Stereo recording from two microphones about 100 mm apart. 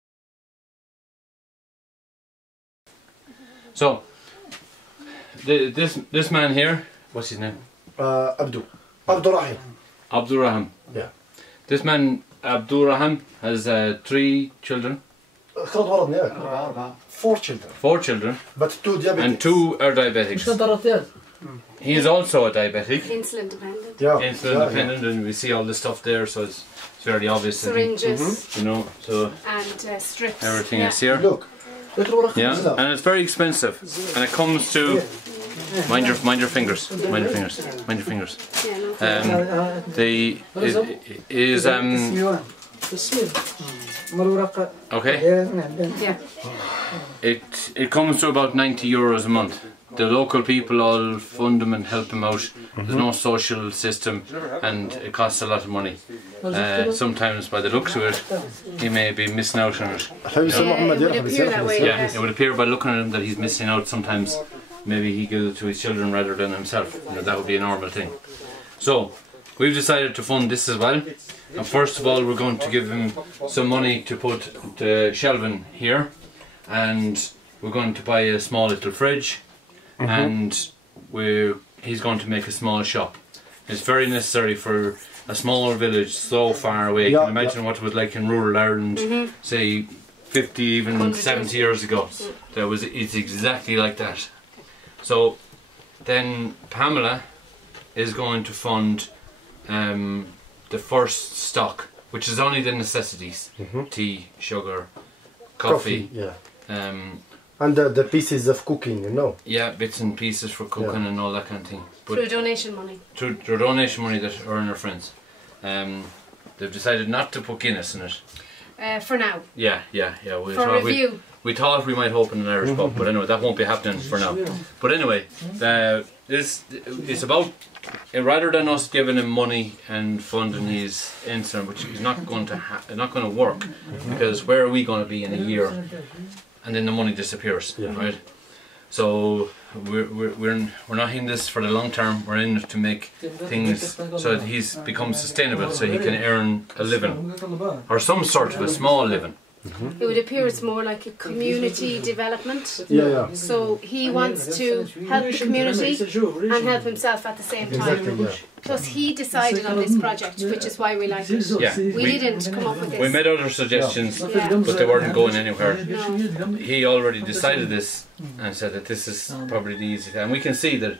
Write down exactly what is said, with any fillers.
So, the, this this man here, what's his name? Uh, Abdu. Abdurrahim. Abdurrahim. Yeah. This man, Abdurrahim, has uh, three children. Four children. Four children. But two diabetics. And two are diabetics. He is also a diabetic. Insulin dependent. Yeah. Insulin yeah, dependent, yeah. And we see all the stuff there, so it's, it's very obvious. Syringes. Mm-hmm. You know, so. And uh, strips. Everything yeah. is here. Look. Yeah, and it's very expensive, and it comes to mind your mind your fingers, mind your fingers, mind your fingers. Um, the it, it is um. Okay. Yeah. It it comes to about ninety euros a month. The local people all fund him and help him out. Mm-hmm. There's no social system, and it costs a lot of money. Uh, sometimes, by the looks of it, he may be missing out on it. You know? Yeah, it would appear that way. Yeah, it would appear by looking at him that he's missing out. Sometimes, maybe he gives it to his children rather than himself. You know, that would be a normal thing. So, we've decided to fund this as well. And first of all, we're going to give him some money to put the shelving here, and we're going to buy a small little fridge. Mm-hmm. And we're, he's going to make a small shop. It's very necessary for a small village so far away. Yeah, you can imagine yeah. what it was like in rural Ireland, mm-hmm. say fifty, even seventy years ago. There was, it's exactly like that. So then Pamela is going to fund um, the first stock, which is only the necessities: mm-hmm. tea, sugar, coffee. coffee yeah. Um, And the, the pieces of cooking, you know? Yeah, bits and pieces for cooking yeah. and all that kind of thing. But through donation money. Through, through donation money that earn our friends. Um, they've decided not to put Guinness in it. Uh, for now. Yeah, yeah, yeah. We for thought review. We, we thought we might open an Irish pub, but anyway, that won't be happening for now. But anyway, uh, this it's about, uh, rather than us giving him money and funding his insulin, which is not going to ha not going to work, because where are we going to be in a year? And then the money disappears, yeah. right? So we're we're we're, in, we're not in this for the long term. We're in it to make things so that he's become sustainable, so he can earn a living or some sort of a small living. Mm-hmm. It would appear it's more like a community development. Yeah, yeah. So he wants to help the community and help himself at the same time. Exactly, yeah. Plus he decided on this project, which is why we like it. Yeah. We, we didn't come up with this. We made other suggestions, yeah. but they weren't going anywhere. No. He already decided this and said that this is probably the easy thing. And we can see that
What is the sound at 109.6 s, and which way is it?
Speech, 10° right (ahead or behind).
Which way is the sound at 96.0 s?
15° right (ahead or behind).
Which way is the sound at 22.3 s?
20° left (ahead or behind).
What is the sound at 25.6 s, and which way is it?
Speech, 10° left (ahead or behind).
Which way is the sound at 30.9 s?
20° left (ahead or behind).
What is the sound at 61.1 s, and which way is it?
Speech, 35° left (ahead or behind).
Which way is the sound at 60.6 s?
20° left (ahead or behind).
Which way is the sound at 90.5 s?
15° right (ahead or behind).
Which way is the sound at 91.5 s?
15° right (ahead or behind).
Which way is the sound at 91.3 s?
Centre (ahead or behind).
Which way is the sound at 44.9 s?
5° left (ahead or behind).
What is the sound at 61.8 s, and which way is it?
Speech, 5° right (ahead or behind).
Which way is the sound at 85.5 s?
5° right (ahead or behind).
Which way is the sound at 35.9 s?
5° right (ahead or behind).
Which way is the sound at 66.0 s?
15° right (ahead or behind).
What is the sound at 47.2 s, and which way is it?
Speech, 20° right (ahead or behind).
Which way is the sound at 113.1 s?
15° right (ahead or behind).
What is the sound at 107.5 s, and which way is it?
Speech, 10° left (ahead or behind).